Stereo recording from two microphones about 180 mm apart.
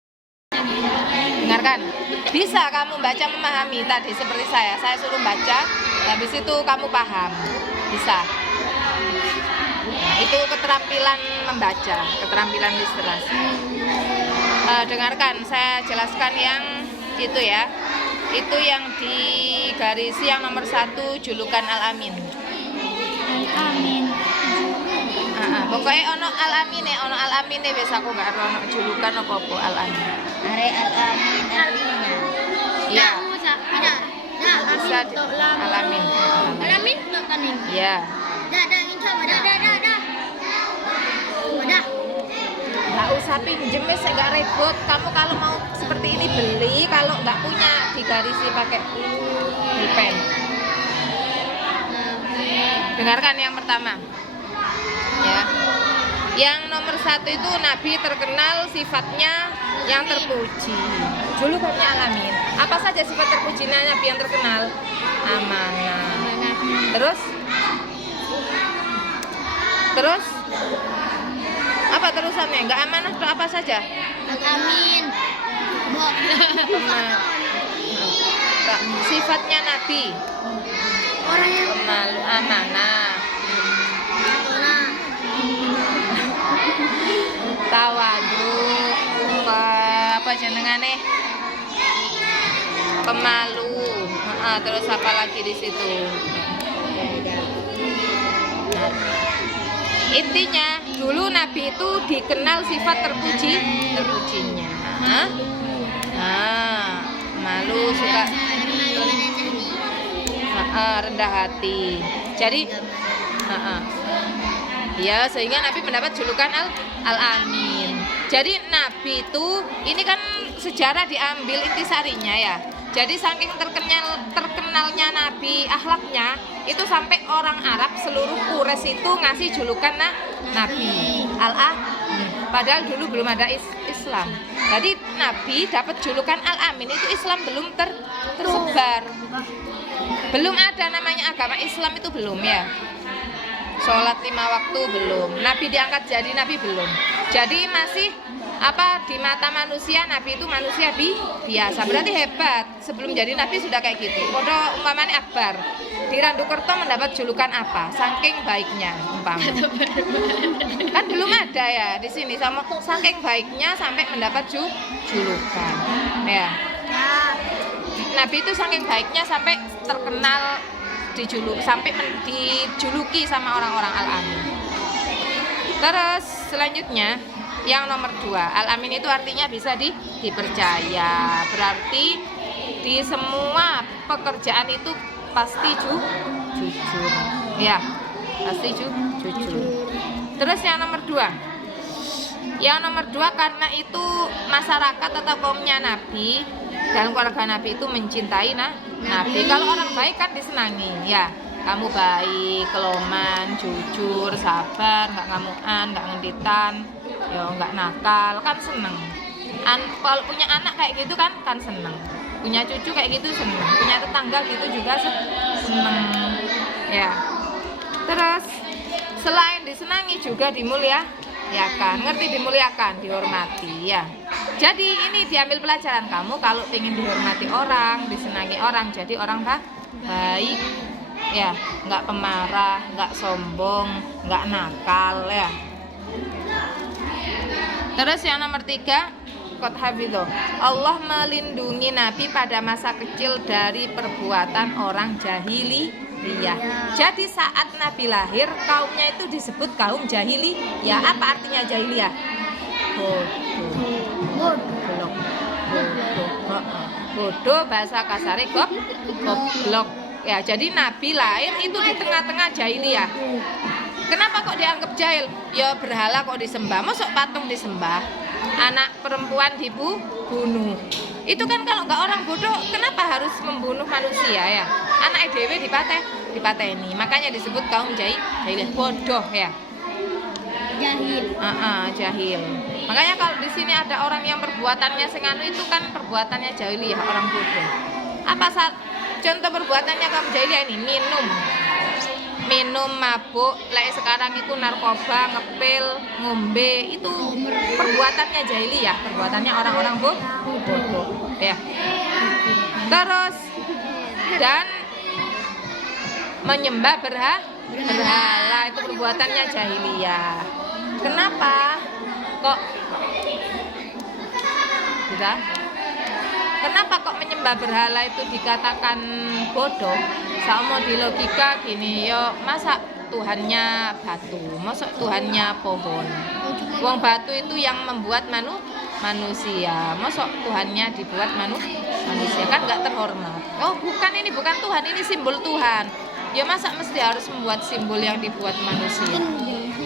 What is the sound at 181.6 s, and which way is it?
A woman's voice, 5° right (ahead or behind).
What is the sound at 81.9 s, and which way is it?
Speech, 10° left (ahead or behind).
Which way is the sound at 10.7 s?
5° right (ahead or behind).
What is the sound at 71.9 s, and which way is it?
A woman's voice, 10° right (ahead or behind).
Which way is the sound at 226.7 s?
10° right (ahead or behind).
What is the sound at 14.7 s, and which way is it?
A woman's voice, 5° right (ahead or behind).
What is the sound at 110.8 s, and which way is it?
A woman's voice, centre (ahead or behind).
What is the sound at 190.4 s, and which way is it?
A woman's voice, 10° right (ahead or behind).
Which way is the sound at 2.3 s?
5° right (ahead or behind).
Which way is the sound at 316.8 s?
10° right (ahead or behind).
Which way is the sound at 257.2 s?
10° right (ahead or behind).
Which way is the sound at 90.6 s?
Centre (ahead or behind).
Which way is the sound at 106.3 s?
Centre (ahead or behind).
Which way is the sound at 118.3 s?
5° right (ahead or behind).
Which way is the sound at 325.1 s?
5° right (ahead or behind).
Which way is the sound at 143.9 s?
Centre (ahead or behind).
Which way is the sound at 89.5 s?
15° right (ahead or behind).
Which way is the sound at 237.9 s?
Centre (ahead or behind).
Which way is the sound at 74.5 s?
50° right (ahead or behind).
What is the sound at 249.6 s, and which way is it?
A woman's voice, 10° right (ahead or behind).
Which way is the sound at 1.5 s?
5° right (ahead or behind).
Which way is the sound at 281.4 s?
10° right (ahead or behind).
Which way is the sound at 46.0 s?
15° right (ahead or behind).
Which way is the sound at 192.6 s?
10° right (ahead or behind).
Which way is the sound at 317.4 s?
10° right (ahead or behind).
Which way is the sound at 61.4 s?
10° right (ahead or behind).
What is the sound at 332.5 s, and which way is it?
A woman's voice, 5° right (ahead or behind).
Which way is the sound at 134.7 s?
5° right (ahead or behind).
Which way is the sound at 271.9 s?
5° right (ahead or behind).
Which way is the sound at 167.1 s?
15° right (ahead or behind).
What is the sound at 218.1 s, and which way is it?
A woman's voice, 10° right (ahead or behind).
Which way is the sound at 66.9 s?
10° right (ahead or behind).